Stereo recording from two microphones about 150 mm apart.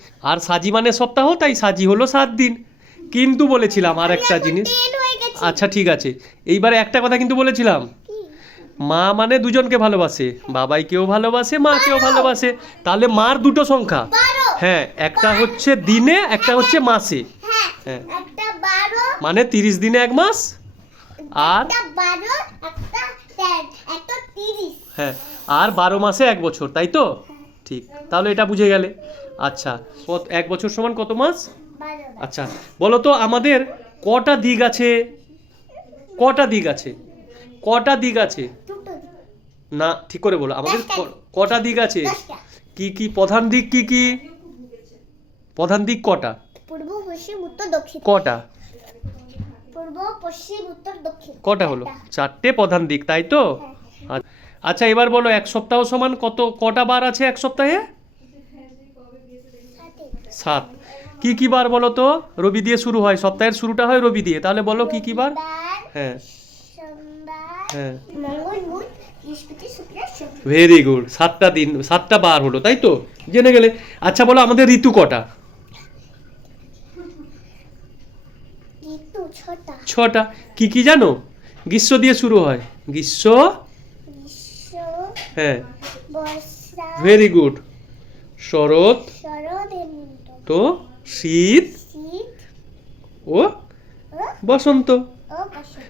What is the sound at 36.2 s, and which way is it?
A man's voice, 10° right (ahead or behind).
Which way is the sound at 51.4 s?
10° right (ahead or behind).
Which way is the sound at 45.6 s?
20° right (ahead or behind).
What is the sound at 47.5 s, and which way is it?
A man's voice, 15° right (ahead or behind).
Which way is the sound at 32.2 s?
Centre (ahead or behind).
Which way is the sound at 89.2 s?
10° right (ahead or behind).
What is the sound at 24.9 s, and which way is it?
A man's voice, 5° right (ahead or behind).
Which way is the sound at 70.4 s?
5° right (ahead or behind).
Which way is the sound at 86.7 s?
10° right (ahead or behind).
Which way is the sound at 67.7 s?
15° right (ahead or behind).